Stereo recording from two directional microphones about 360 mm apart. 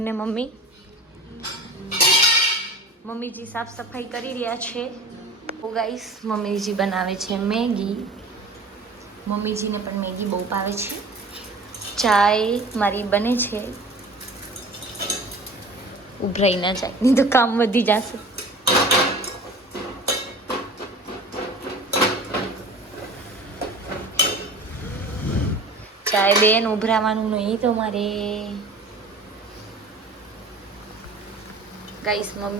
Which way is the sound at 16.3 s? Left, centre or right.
Centre.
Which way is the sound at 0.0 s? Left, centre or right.
Centre.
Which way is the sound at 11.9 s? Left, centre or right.
Centre.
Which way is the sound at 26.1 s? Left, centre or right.
Centre.